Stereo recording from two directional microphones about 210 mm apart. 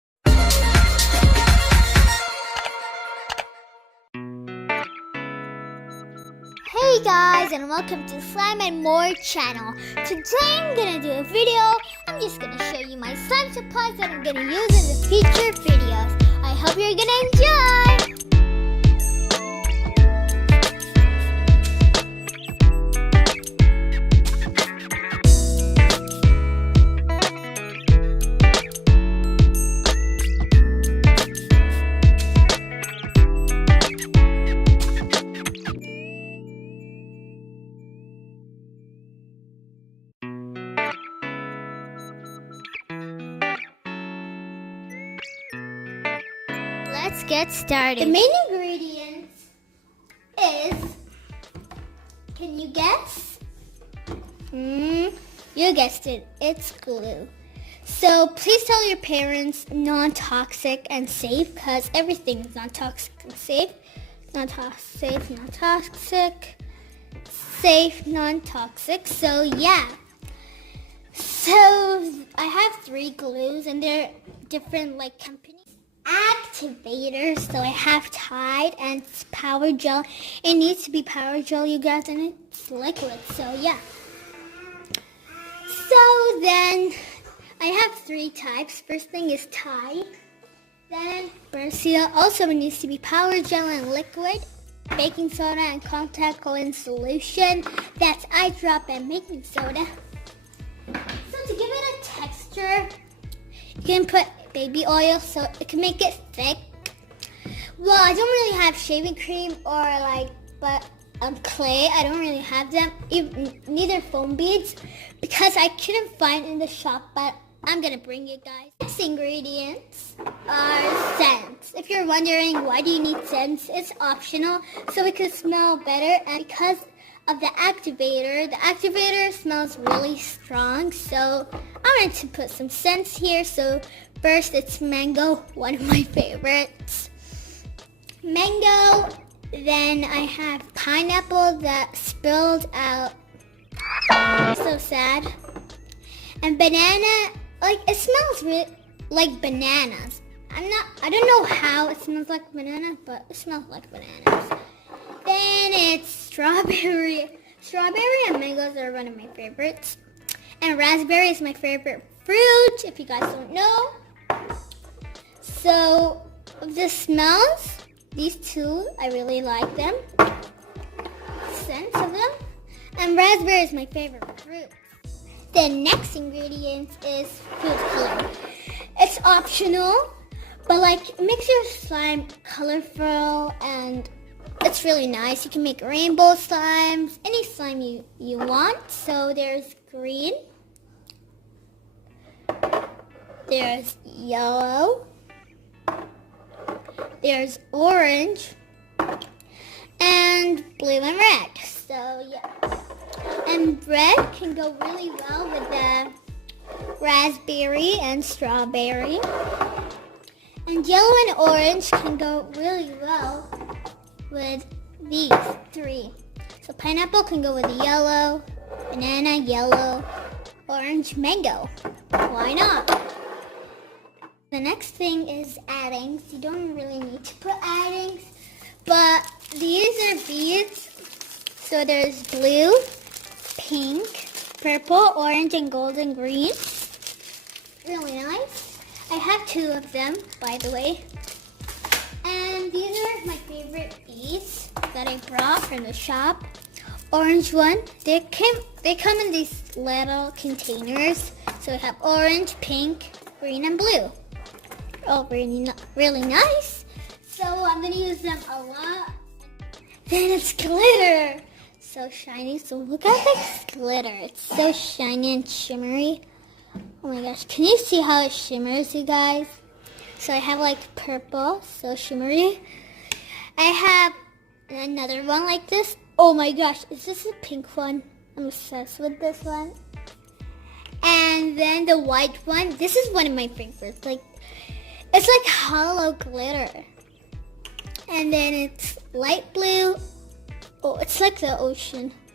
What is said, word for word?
Hey guys, and welcome to Slime and More channel. Today I'm gonna do a video. I'm just gonna show you my slime supplies that I'm gonna use in the future videos. I hope you're gonna enjoy. Let's get started. The main ingredient is, can you guess? Mm, you guessed it, it's glue. So please tell your parents non-toxic and safe, because everything is non-toxic and safe. Non-toxic, non-toxic, safe, non-toxic. So yeah. So I have three glues and they're different like companies. Activator, so I have Tide and Power Gel. It needs to be Power Gel, you guys, and it's liquid, so yeah. So then I have three types. First thing is Tide, then Bercia, also it needs to be Power Gel and liquid, baking soda and contact lens solution, that's eye drop and baking soda. So to give it a texture, you can put baby oil so it can make it thick. Well, I don't really have shaving cream or like, but um, clay. I don't really have them. Even, neither foam beads because I couldn't find in the shop. But I'm gonna bring you guys. Next ingredients are scents. If you're wondering why do you need scents, it's optional so it can smell better. And because of the activator, the activator smells really strong. So I'm going to put some scents here. So first, it's mango, one of my favorites. Mango, then I have pineapple that spilled out. So sad. And banana, like it smells really like bananas. I'm not, I don't know how it smells like banana, but it smells like bananas. Then it's strawberry. Strawberry and mangoes are one of my favorites. And raspberry is my favorite fruit, if you guys don't know. So, the smells, these two, I really like them. Scents of them. And raspberry is my favorite fruit. The next ingredient is food color. It's optional, but like it makes your slime colorful and it's really nice. You can make rainbow slimes, any slime you, you want. So there's green. There's yellow. There's orange. And blue and red. So yeah. And red can go really well with the raspberry and strawberry. And yellow and orange can go really well with these three. So pineapple can go with the yellow, banana, yellow, orange, mango. Why not? The next thing is addings. You don't really need to put addings, but these are beads. So there's blue, pink, purple, orange, and gold and green. Really nice. I have two of them, by the way. And these are my favorite beads that I brought from the shop. Orange one. They came. They come in these little containers. So we have orange, pink, green, and blue. Oh, really, really nice. So I'm gonna use them a lot. Then it's glitter. So shiny. So look at this glitter. It's so shiny and shimmery. Oh my gosh. Can you see how it shimmers, you guys? So I have like purple, so shimmery. I have another one like this. Oh my gosh, is this a pink one? I'm obsessed with this one. And then the white one. This is one of my favorites. Like, it's like hollow glitter. And then it's light blue. Oh, it's like the ocean.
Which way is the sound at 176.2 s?
40° right (ahead or behind).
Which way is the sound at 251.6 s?
45° right (ahead or behind).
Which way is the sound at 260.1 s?
45° right (ahead or behind).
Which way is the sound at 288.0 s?
40° right (ahead or behind).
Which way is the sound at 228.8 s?
45° right (ahead or behind).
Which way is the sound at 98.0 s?
45° right (ahead or behind).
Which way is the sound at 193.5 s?
45° right (ahead or behind).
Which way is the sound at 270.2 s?
30° right (ahead or behind).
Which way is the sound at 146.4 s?
50° right (ahead or behind).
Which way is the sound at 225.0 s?
50° right (ahead or behind).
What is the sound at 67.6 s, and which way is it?
Speech, 35° right (ahead or behind).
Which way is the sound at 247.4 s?
40° right (ahead or behind).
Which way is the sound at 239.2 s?
50° right (ahead or behind).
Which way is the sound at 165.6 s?
50° right (ahead or behind).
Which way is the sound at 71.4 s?
50° right (ahead or behind).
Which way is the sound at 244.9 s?
50° right (ahead or behind).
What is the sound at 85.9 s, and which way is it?
A child's voice, 45° right (ahead or behind).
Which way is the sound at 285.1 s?
35° right (ahead or behind).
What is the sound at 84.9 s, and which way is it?
Cat, 35° right (ahead or behind).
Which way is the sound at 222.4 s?
45° right (ahead or behind).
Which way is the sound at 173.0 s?
40° right (ahead or behind).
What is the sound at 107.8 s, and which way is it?
A child's voice, 50° right (ahead or behind).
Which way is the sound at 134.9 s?
45° right (ahead or behind).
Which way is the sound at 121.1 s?
45° right (ahead or behind).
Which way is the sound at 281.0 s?
40° right (ahead or behind).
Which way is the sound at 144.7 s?
45° right (ahead or behind).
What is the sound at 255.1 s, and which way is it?
A woman's voice, 45° right (ahead or behind).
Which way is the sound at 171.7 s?
50° right (ahead or behind).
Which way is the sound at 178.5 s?
40° right (ahead or behind).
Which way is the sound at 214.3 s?
50° right (ahead or behind).